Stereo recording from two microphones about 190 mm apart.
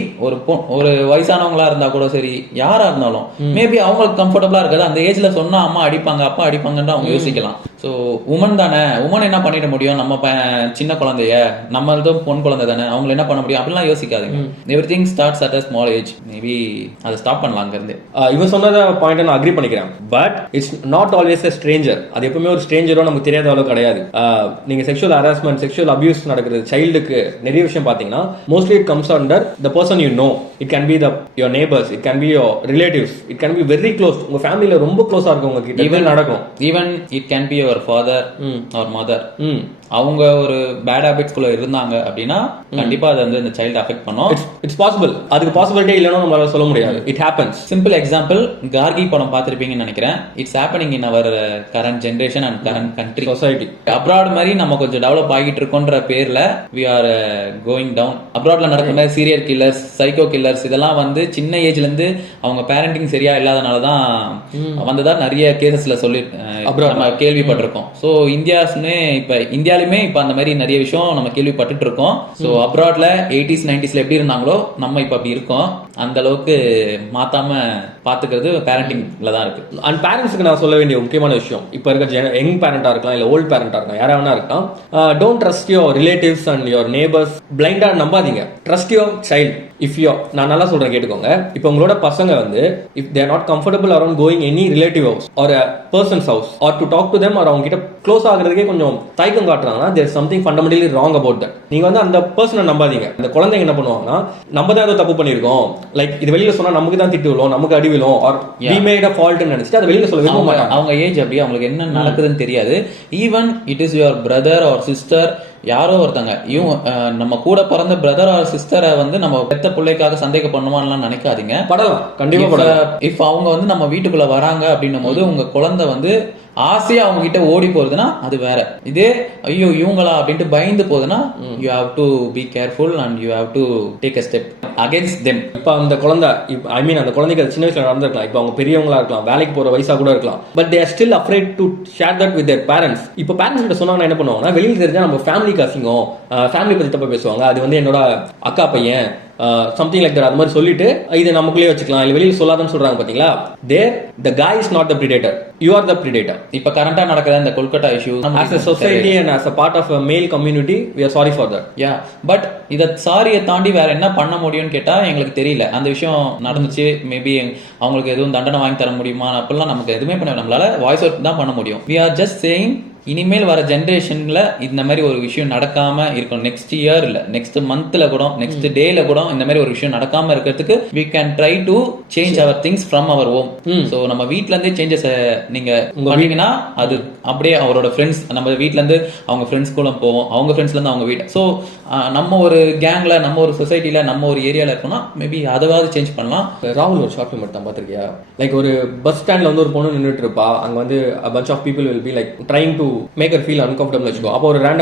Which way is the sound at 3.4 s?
35° right (ahead or behind).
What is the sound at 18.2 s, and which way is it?
A man's voice, 35° right (ahead or behind).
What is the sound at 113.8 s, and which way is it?
Speech, 35° right (ahead or behind).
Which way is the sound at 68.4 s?
35° right (ahead or behind).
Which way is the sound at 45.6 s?
35° right (ahead or behind).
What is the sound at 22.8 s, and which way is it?
A man's voice, 40° right (ahead or behind).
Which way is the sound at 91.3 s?
35° right (ahead or behind).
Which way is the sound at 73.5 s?
45° right (ahead or behind).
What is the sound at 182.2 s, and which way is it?
Speech, 35° right (ahead or behind).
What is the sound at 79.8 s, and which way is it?
A man's voice, 35° right (ahead or behind).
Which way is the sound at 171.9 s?
35° right (ahead or behind).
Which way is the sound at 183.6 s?
30° right (ahead or behind).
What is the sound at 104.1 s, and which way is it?
Speech, 35° right (ahead or behind).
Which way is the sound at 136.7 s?
35° right (ahead or behind).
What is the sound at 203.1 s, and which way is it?
Speech, 40° right (ahead or behind).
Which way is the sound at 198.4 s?
35° right (ahead or behind).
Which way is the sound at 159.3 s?
40° right (ahead or behind).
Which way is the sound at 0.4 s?
40° right (ahead or behind).